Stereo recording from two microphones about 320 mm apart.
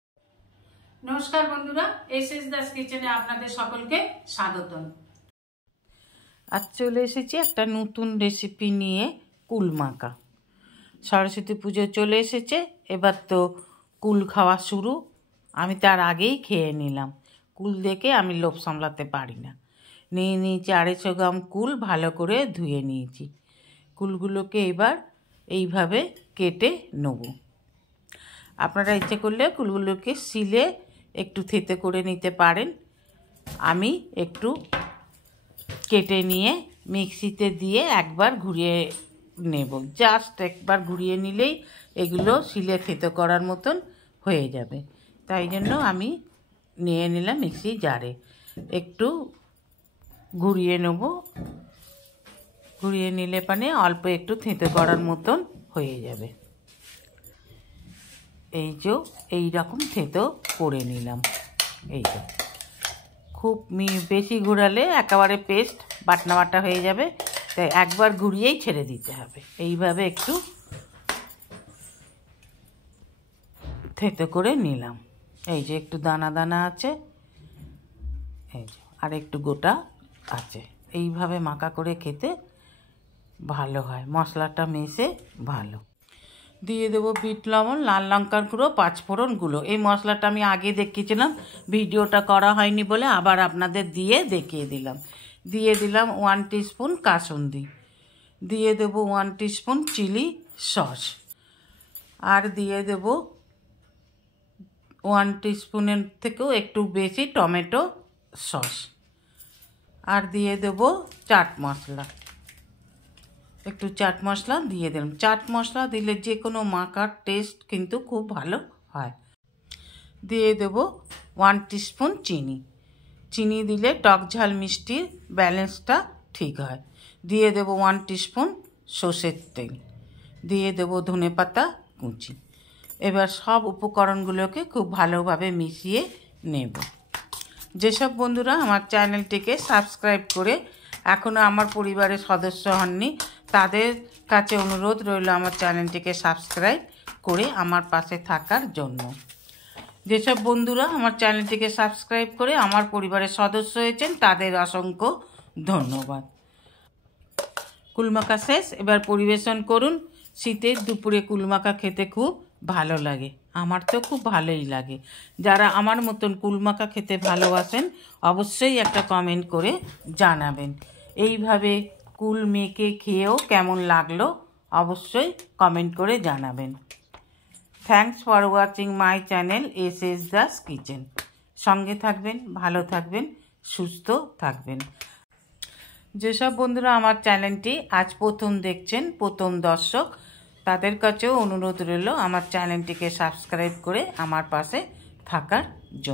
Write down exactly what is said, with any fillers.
नमस्कार बंधुरा S S दास किचेने आपनादेर सकलके स्वागतम। आज चले एसेछि एकटा नतून रेसिपि निये कुल माखा। सरस्वती पुजो चले एसेছে, एबार तो कुल खावा शुरू। आमी तार आगेई खेये निलाम। कुल देखे आमी लोभ सामलाते पारी ना। निये निয়েছি আড়াইশো গ্রাম कुल भालो करे धुए निয়েছি। कुलगुलोके एबार এইভাবে কেটে নেব। আপনারা ইচ্ছে করলে কুলগুলোকে সিলে একটু থেতে করে নিতে পারেন। আমি একটু কেটে নিয়ে মিক্সিতে দিয়ে একবার ঘুরিয়ে নেব। জাস্ট একবার ঘুরিয়ে নিলেই এগুলো সিলে থেতে করার মতন হয়ে যাবে। তাই জন্য আমি নিয়ে নিলাম মিক্সি জারে। একটু ঘুরিয়ে নেব। ঘুরিয়ে নিলে পানে অল্প একটু থেতে করার মতন হয়ে যাবে। এই যে এই রকম থেতো করে নিলাম। এই যে খুব বেশি ঘোরালে একেবারে পেস্ট বাটনা বাটা হয়ে যাবে, তাই একবার ঘুরিয়েই ছেড়ে দিতে হবে। এইভাবে একটু থেতো করে নিলাম। এই যে একটু দানা দানা আছে, এই যে আর একটু গোটা আছে। এইভাবে মাখা করে খেতে ভালো হয়, মশলাটা মেশে ভালো। দিয়ে দেবো বিট লবণ, লাল লঙ্কার গুঁড়ো, পাঁচফোড়নগুলো। এই মশলাটা আমি আগে দেখিয়েছিলাম, ভিডিওটা করা হয়নি বলে আবার আপনাদের দিয়ে দেখিয়ে দিলাম। দিয়ে দিলাম ওয়ান টিস্পুন কাসুন্দি, দিয়ে দেবো ওয়ান টিস্পুন চিলি সস, আর দিয়ে দেবো ওয়ান টিস্পুনের থেকেও একটু বেশি টমেটো সস, আর দিয়ে দেবো চাট মশলা। একটু চাট মশলা দিয়ে দিলাম। চাট মশলা দিলে যে কোনো মাখার টেস্ট কিন্তু খুব ভালো হয়। দিয়ে দেব ওয়ান টিস্পুন চিনি। চিনি দিলে টক ঝাল মিষ্টির ব্যালেন্সটা ঠিক হয়। দিয়ে দেব ওয়ান টিস্পুন সর্ষের তেল, দিয়ে দেব ধনে পাতা কুচি। এবার সব উপকরণগুলোকে খুব ভালোভাবে মিশিয়ে নেব। যেসব বন্ধুরা আমার চ্যানেলটিকে সাবস্ক্রাইব করে এখনও আমার পরিবারের সদস্য হননি, তাদের কাছে অনুরোধ রইল আমার চ্যানেলটিকে সাবস্ক্রাইব করে আমার পাশে থাকার জন্য। যেসব বন্ধুরা আমার চ্যানেলটিকে সাবস্ক্রাইব করে আমার পরিবারের সদস্য হয়েছেন তাদের অসংখ্য ধন্যবাদ। কুলমাখা শেষ, এবার পরিবেশন করুন। শীতের দুপুরে কুলমাখা খেতে খুব ভালো লাগে, আমার তো খুব ভালোই লাগে। যারা আমার মতন কুলমাখা খেতে ভালোবাসেন অবশ্যই একটা কমেন্ট করে জানাবেন। এইভাবে কুল মেখে খেয়েও কেমন লাগলো অবশ্যই কমেন্ট করে জানাবেন। Thanks for watching my channel S S Das kitchen. সঙ্গে থাকবেন, ভালো থাকবেন, সুস্থ থাকবেন। যেসব বন্ধুরা আমার চ্যানেলটি আজ প্রথম দেখছেন, প্রথম দর্শক, তাদের কাছেও অনুরোধ রইল আমার চ্যানেলটিকে সাবস্ক্রাইব করে আমার পাশে থাকার জন্য।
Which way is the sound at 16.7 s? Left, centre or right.
Left.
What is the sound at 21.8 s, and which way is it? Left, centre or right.
Speech, centre.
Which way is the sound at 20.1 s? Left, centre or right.
Centre.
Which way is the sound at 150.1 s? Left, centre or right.
Centre.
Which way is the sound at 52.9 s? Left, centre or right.
Centre.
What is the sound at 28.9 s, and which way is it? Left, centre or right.
Speech, centre.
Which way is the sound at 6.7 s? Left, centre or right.
Centre.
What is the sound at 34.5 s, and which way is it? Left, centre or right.
Speech, centre.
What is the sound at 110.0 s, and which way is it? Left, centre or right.
A woman's voice, centre.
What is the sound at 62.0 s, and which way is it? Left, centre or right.
Dishes, centre.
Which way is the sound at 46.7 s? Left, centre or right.
Centre.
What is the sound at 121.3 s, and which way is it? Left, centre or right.
A woman's voice, centre.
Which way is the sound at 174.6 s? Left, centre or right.
Centre.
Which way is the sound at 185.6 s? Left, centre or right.
Centre.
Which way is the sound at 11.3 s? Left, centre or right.
Centre.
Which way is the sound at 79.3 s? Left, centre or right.
Centre.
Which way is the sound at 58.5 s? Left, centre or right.
Centre.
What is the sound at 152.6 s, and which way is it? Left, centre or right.
Speech, centre.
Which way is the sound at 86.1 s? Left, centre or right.
Centre.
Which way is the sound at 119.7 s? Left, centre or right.
Centre.